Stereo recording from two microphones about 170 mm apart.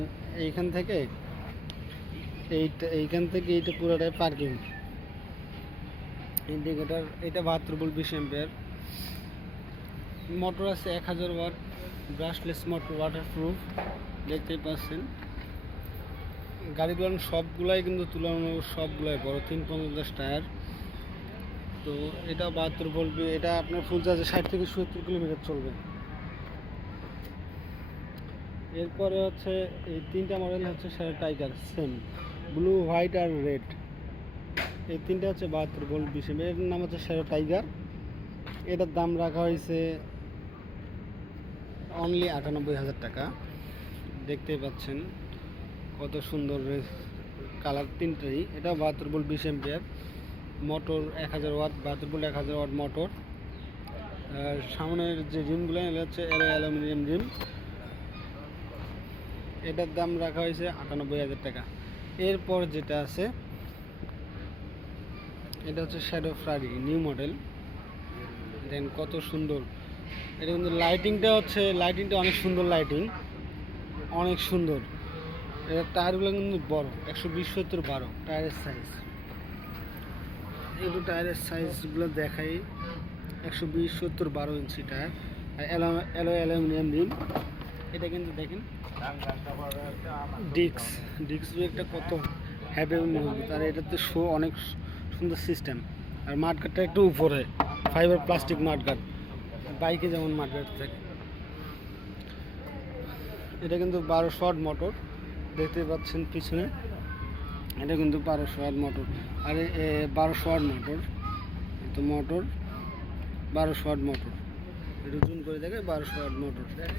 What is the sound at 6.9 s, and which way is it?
Speech, 15° left (ahead or behind).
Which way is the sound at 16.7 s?
Centre (ahead or behind).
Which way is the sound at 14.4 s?
Centre (ahead or behind).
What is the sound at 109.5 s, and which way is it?
Speech, centre (ahead or behind).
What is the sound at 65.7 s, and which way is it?
Speech, 10° left (ahead or behind).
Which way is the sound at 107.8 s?
10° left (ahead or behind).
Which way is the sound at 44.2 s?
5° left (ahead or behind).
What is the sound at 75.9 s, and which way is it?
Speech, 5° left (ahead or behind).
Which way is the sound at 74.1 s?
Centre (ahead or behind).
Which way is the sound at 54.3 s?
10° left (ahead or behind).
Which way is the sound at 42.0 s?
10° right (ahead or behind).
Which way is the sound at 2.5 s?
5° left (ahead or behind).